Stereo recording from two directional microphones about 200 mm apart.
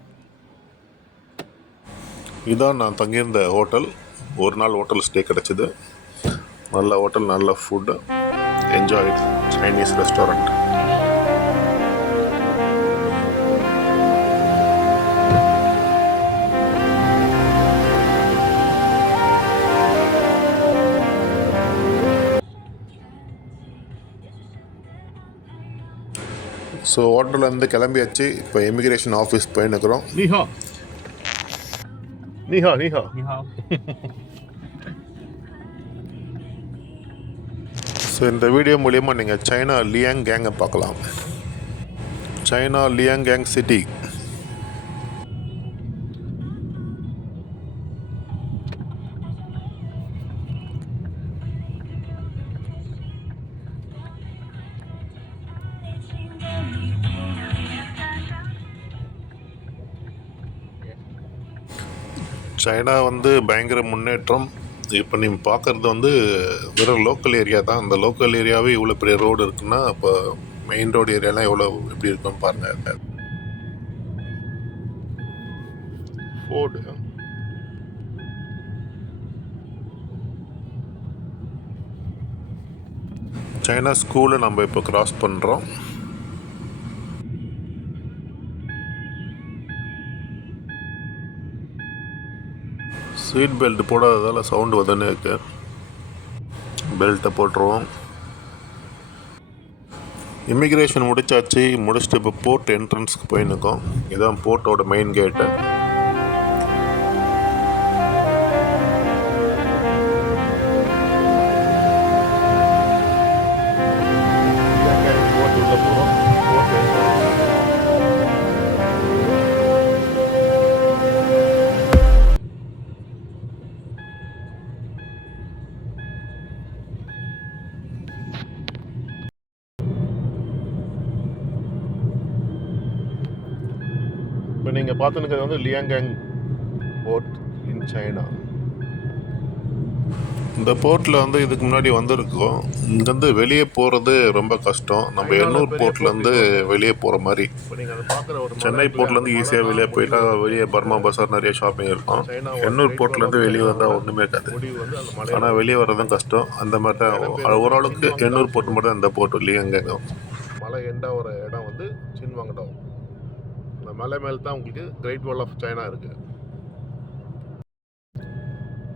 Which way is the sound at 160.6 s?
Centre (ahead or behind).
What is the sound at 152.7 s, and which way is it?
Speech, 35° left (ahead or behind).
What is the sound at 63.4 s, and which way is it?
Speech, 55° left (ahead or behind).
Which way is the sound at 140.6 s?
45° left (ahead or behind).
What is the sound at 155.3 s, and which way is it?
Speech, 35° left (ahead or behind).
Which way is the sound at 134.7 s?
5° left (ahead or behind).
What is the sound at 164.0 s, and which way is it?
Speech, centre (ahead or behind).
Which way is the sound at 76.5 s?
10° right (ahead or behind).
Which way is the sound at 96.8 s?
25° left (ahead or behind).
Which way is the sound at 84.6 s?
35° left (ahead or behind).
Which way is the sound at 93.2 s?
25° left (ahead or behind).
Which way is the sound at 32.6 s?
5° left (ahead or behind).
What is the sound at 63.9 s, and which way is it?
Speech, 40° left (ahead or behind).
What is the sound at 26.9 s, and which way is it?
Speech, 40° left (ahead or behind).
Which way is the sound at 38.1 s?
50° left (ahead or behind).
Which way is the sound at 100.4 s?
45° left (ahead or behind).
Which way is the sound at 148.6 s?
30° left (ahead or behind).